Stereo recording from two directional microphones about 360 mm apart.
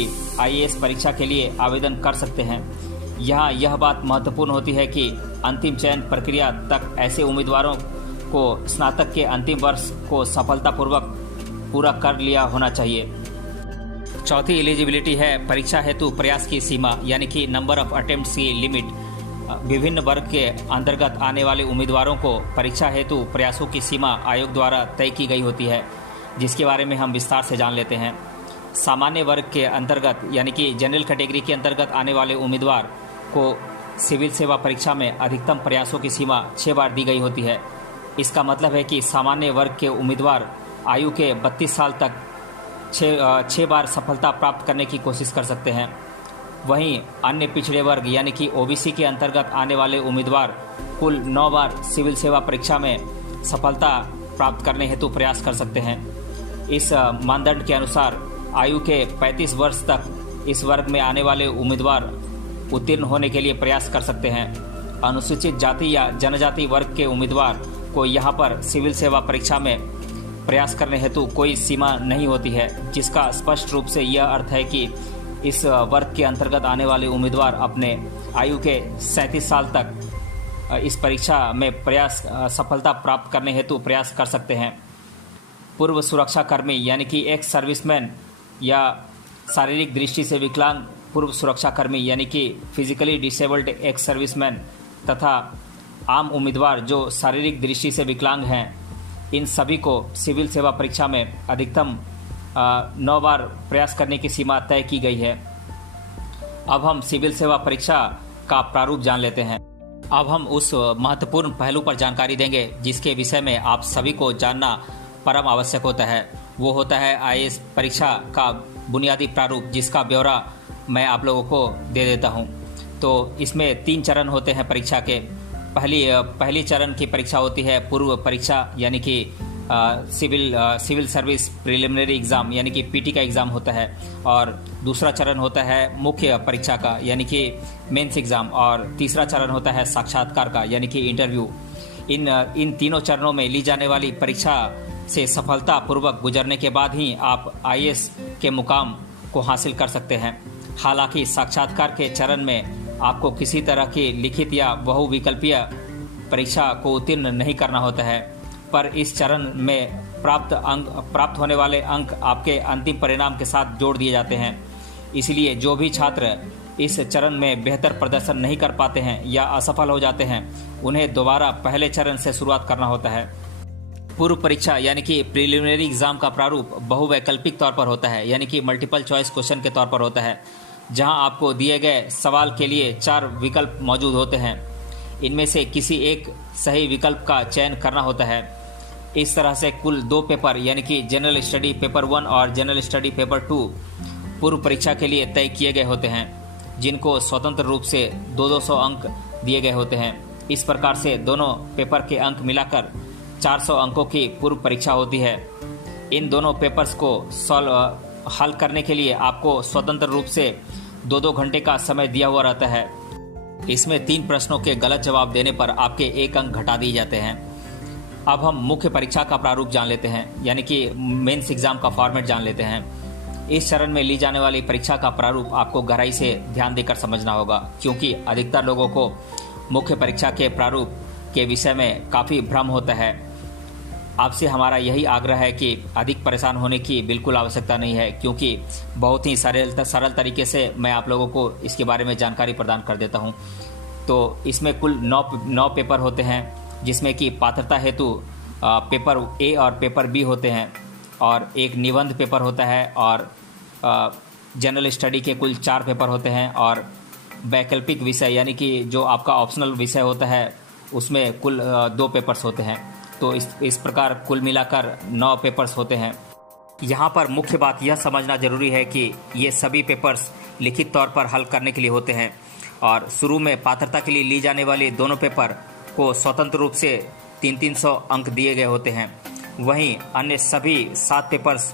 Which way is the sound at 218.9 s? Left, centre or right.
Centre.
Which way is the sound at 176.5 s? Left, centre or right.
Left.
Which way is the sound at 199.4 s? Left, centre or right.
Centre.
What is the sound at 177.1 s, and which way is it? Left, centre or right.
Speech, centre.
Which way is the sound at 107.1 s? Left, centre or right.
Centre.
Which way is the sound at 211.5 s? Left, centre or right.
Centre.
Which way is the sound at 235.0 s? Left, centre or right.
Centre.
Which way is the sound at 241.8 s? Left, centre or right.
Centre.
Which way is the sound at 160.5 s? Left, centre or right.
Left.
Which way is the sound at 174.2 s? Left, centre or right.
Centre.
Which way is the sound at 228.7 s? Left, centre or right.
Left.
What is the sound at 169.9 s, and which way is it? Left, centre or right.
Speech, centre.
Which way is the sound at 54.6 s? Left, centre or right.
Centre.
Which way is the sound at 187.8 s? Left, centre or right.
Centre.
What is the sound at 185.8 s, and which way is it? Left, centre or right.
A man's voice, left.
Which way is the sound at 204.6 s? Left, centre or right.
Centre.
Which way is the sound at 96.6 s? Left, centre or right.
Centre.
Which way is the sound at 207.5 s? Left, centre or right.
Centre.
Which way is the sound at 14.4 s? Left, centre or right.
Centre.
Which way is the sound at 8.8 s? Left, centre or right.
Centre.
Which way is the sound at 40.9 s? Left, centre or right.
Centre.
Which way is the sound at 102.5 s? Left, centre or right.
Centre.